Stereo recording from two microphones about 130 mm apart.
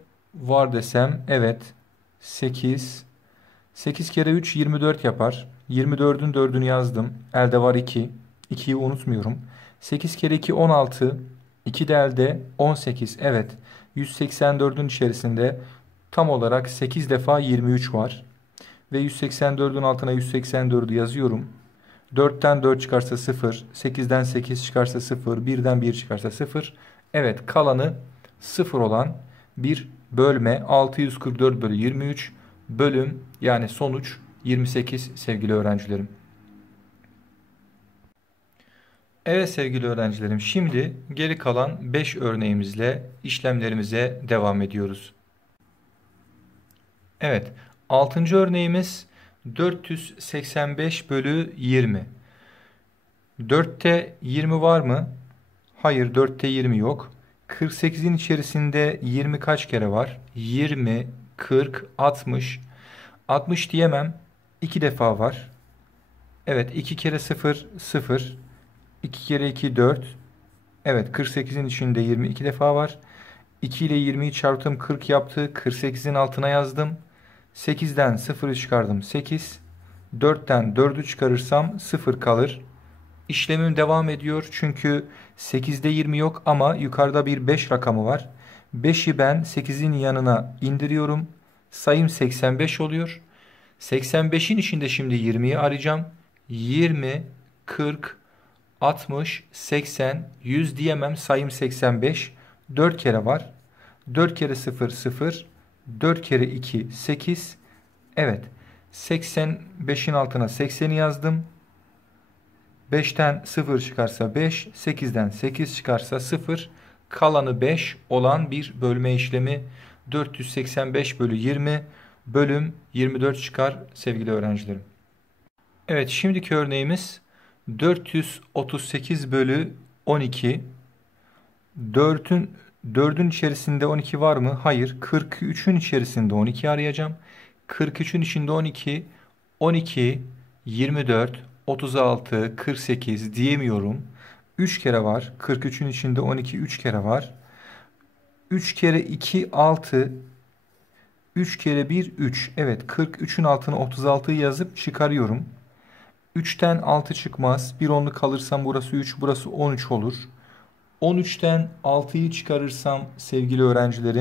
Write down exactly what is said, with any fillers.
var desem evet. sekiz. sekiz kere üç yirmi dört yapar. yirmi dördün dördünü yazdım. Elde var iki. ikiyi unutmuyorum. sekiz kere iki on altı. iki de elde on sekiz. Evet. yüz seksen dördün içerisinde tam olarak sekiz defa yirmi üç var. Ve yüz seksen dördün altına yüz seksen dördü yazıyorum. dörtten dört çıkarsa sıfır. sekizden sekiz çıkarsa sıfır. birden bir çıkarsa sıfır. Evet, kalanı sıfır olan bir bölme. altı yüz kırk dört bölü yirmi üç. Bölüm yani sonuç yirmi sekiz sevgili öğrencilerim. Evet sevgili öğrencilerim, şimdi geri kalan beş örneğimizle işlemlerimize devam ediyoruz. Evet, altıncı örneğimiz dört yüz seksen beş bölü yirmi. dörtte yirmi var mı? Hayır, dörtte yirmi yok. kırk sekizin içerisinde yirmi kaç kere var? yirmi, kırk, altmış. altmış diyemem. iki defa var. Evet, iki kere sıfır, sıfır. iki kere iki, dört. Evet, kırk sekizin içinde yirmi iki defa var. iki ile yirmiyi çarptım, kırk yaptı. kırk sekizin altına yazdım. sekizden sıfırı çıkardım, sekiz. dörtten dördü çıkarırsam sıfır kalır. İşlemim devam ediyor çünkü sekizde yirmi yok ama yukarıda bir beş rakamı var. beşi ben sekizin yanına indiriyorum. Sayım seksen beş oluyor. seksen beşin içinde şimdi yirmiyi arayacağım. yirmi, kırk, altmış, seksen, yüz diyemem. Sayım seksen beş. dört kere var. dört kere sıfır, sıfır. dört kere iki, sekiz. Evet. seksen beşin altına sekseni yazdım. beşten sıfır çıkarsa beş. sekizden sekiz çıkarsa sıfır. Kalanı beş olan bir bölme işlemi. dört yüz seksen beş bölü yirmi. Bölüm yirmi dört çıkar sevgili öğrencilerim. Evet, şimdiki örneğimiz dört yüz otuz sekiz bölü on iki. dördün, dördün içerisinde on iki var mı? Hayır. kırk üçün içerisinde on iki arayacağım. kırk üçün içinde on iki. on iki, yirmi dört, otuz altı, kırk sekiz diyemiyorum. üç kere var. kırk üçün içinde on iki üç kere var. üç kere iki, altı. üç kere bir, üç. Evet, kırk üçün altına otuz altıyı yazıp çıkarıyorum. üçten altı çıkmaz. Bir onlu kalırsam burası üç, burası on üç olur. on üçten altıyı çıkarırsam sevgili öğrencilerim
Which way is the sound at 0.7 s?
25° left (ahead or behind).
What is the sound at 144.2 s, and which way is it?
Speech, 15° left (ahead or behind).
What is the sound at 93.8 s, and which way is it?
Speech, centre (ahead or behind).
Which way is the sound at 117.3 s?
Centre (ahead or behind).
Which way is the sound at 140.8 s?
5° left (ahead or behind).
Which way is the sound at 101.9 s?
15° left (ahead or behind).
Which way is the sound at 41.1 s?
Centre (ahead or behind).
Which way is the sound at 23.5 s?
25° left (ahead or behind).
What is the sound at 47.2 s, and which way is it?
Speech, centre (ahead or behind).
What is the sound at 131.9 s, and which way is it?
Speech, 15° left (ahead or behind).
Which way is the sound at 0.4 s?
50° left (ahead or behind).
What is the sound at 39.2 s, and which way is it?
Speech, centre (ahead or behind).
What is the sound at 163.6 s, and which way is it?
Speech, 25° left (ahead or behind).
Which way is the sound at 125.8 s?
Centre (ahead or behind).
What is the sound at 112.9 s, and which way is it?
Speech, 10° left (ahead or behind).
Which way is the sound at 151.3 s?
15° left (ahead or behind).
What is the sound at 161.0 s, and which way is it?
Speech, 50° left (ahead or behind).